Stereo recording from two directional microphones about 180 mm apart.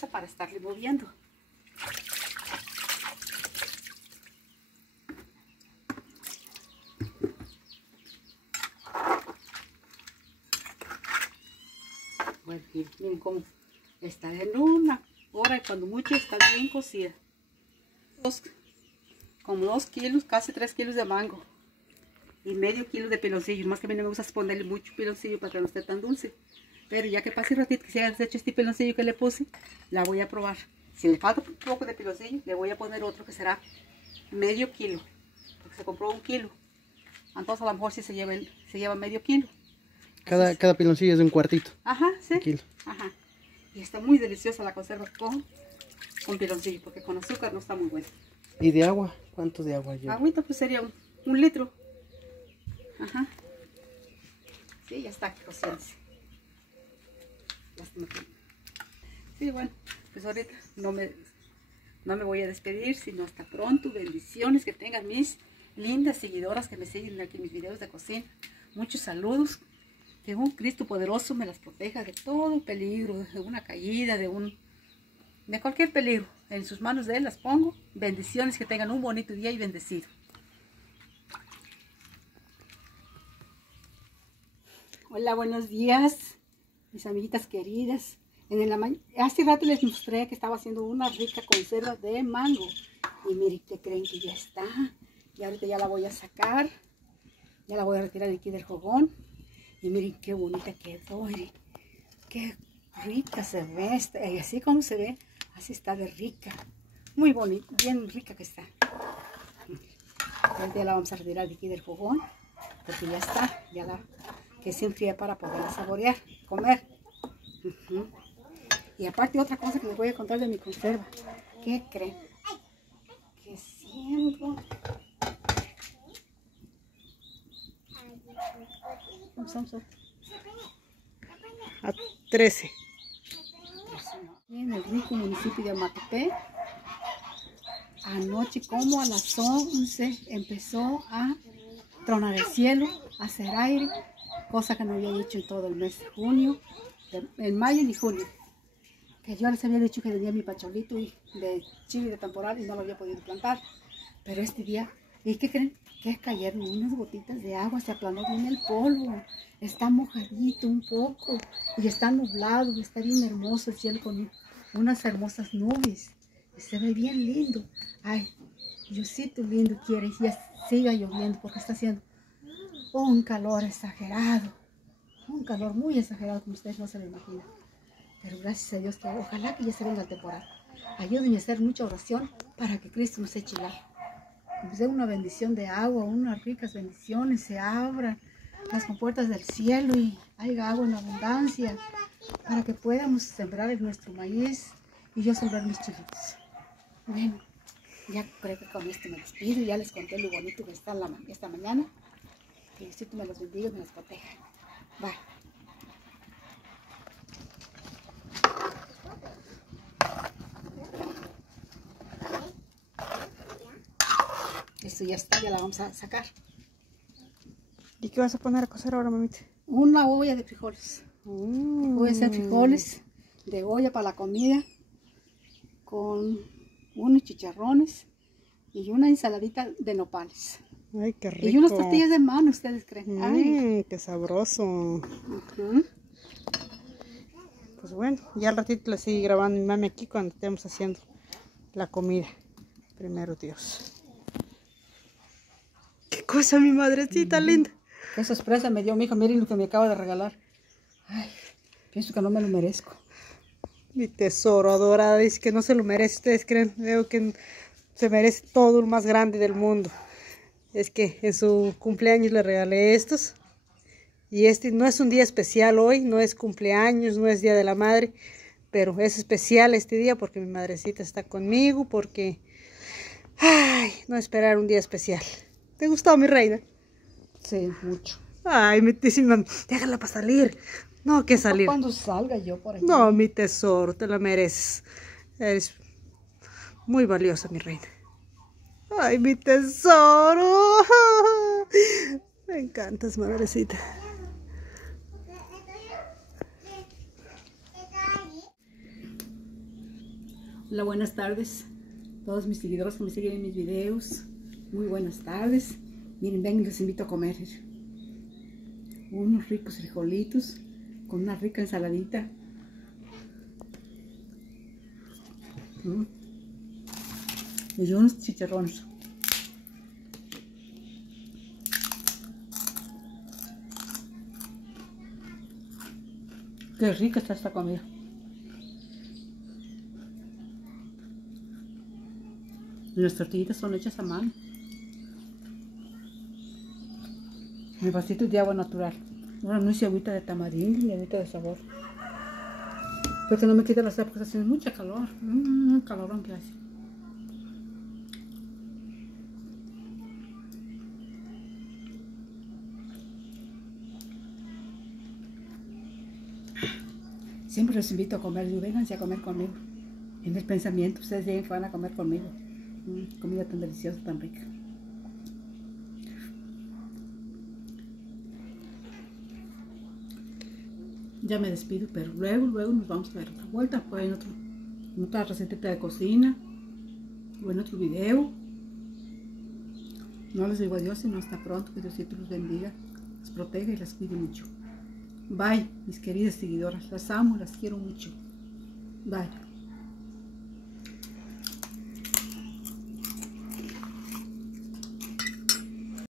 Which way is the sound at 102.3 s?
50° right (ahead or behind).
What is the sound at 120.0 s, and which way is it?
Speech, 40° right (ahead or behind).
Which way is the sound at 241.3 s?
5° right (ahead or behind).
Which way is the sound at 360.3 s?
5° left (ahead or behind).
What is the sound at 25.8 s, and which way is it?
Speech, 65° right (ahead or behind).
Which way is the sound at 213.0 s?
10° left (ahead or behind).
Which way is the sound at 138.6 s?
15° right (ahead or behind).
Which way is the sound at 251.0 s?
5° right (ahead or behind).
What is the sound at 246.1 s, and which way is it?
Speech, 5° right (ahead or behind).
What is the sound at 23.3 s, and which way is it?
Speech, 45° right (ahead or behind).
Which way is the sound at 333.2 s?
Centre (ahead or behind).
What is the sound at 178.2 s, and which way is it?
Speech, 25° left (ahead or behind).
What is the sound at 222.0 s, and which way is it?
A woman's voice, 50° right (ahead or behind).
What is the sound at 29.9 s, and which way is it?
Speech, 70° right (ahead or behind).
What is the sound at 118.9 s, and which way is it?
Cutlery, 50° right (ahead or behind).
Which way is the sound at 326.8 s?
Centre (ahead or behind).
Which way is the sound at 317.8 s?
15° left (ahead or behind).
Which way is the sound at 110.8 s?
55° right (ahead or behind).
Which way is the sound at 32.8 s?
15° right (ahead or behind).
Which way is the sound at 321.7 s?
Centre (ahead or behind).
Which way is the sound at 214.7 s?
60° right (ahead or behind).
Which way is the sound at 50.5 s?
65° right (ahead or behind).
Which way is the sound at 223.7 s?
25° right (ahead or behind).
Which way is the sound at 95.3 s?
45° right (ahead or behind).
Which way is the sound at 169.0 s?
15° left (ahead or behind).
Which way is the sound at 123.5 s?
10° right (ahead or behind).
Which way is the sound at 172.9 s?
10° left (ahead or behind).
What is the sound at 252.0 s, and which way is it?
Speech, 5° right (ahead or behind).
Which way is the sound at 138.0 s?
10° right (ahead or behind).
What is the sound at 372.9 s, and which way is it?
Speech, 10° left (ahead or behind).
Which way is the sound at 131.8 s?
10° right (ahead or behind).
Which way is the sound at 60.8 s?
75° right (ahead or behind).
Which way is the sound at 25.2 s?
20° right (ahead or behind).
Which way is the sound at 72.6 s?
55° right (ahead or behind).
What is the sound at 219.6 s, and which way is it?
A woman's voice, 50° right (ahead or behind).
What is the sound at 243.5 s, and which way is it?
Speech, 25° left (ahead or behind).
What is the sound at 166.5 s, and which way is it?
Speech, 15° left (ahead or behind).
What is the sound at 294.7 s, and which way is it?
Sheep, 15° right (ahead or behind).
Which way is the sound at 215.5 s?
60° right (ahead or behind).